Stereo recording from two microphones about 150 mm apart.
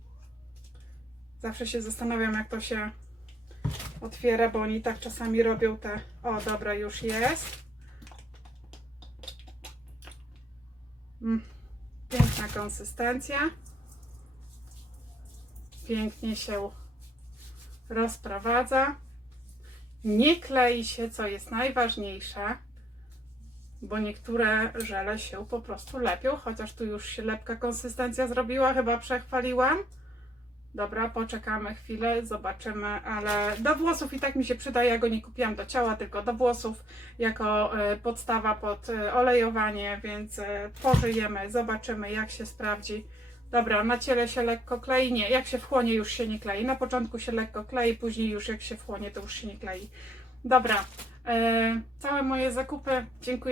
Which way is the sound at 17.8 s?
15° right (ahead or behind).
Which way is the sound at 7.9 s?
Centre (ahead or behind).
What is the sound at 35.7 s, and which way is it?
A woman's voice, 15° right (ahead or behind).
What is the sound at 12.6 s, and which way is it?
Speech, 5° right (ahead or behind).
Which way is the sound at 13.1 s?
15° right (ahead or behind).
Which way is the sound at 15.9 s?
15° right (ahead or behind).